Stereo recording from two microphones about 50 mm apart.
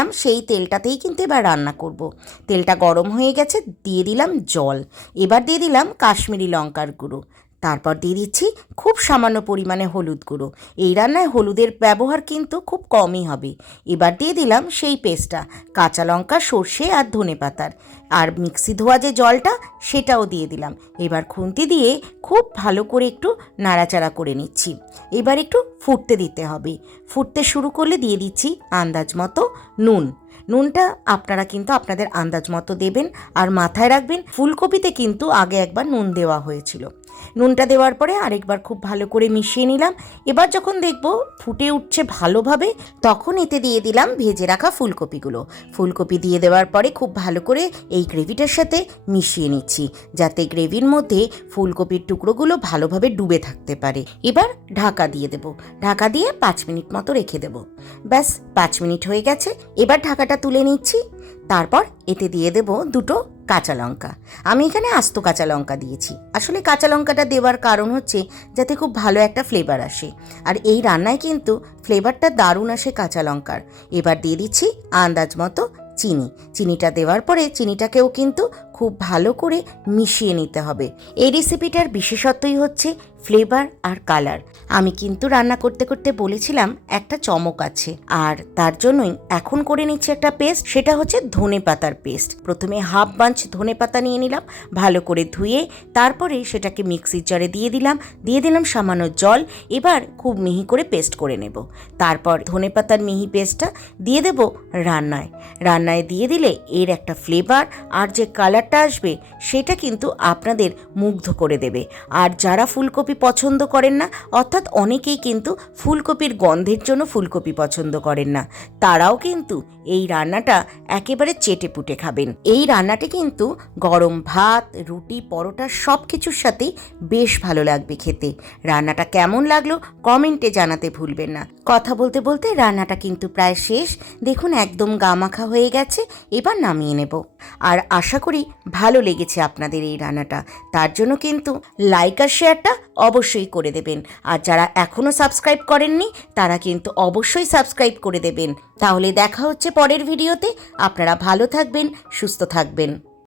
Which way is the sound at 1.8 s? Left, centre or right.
Left.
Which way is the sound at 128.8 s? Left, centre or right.
Left.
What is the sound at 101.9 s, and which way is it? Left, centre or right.
A woman's voice, left.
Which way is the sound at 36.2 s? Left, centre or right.
Left.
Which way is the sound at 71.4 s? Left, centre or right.
Left.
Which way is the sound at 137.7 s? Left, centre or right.
Left.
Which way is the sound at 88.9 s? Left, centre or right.
Left.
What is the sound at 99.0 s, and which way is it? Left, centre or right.
A woman's voice, centre.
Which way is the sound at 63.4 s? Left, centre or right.
Left.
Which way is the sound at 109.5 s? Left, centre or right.
Left.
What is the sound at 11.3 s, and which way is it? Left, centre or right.
A woman's voice, left.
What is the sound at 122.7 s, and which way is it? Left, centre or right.
Speech, left.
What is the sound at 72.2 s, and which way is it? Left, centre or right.
Speech, left.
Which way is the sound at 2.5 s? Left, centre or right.
Left.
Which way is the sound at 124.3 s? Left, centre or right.
Left.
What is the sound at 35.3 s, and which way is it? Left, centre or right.
A woman's voice, left.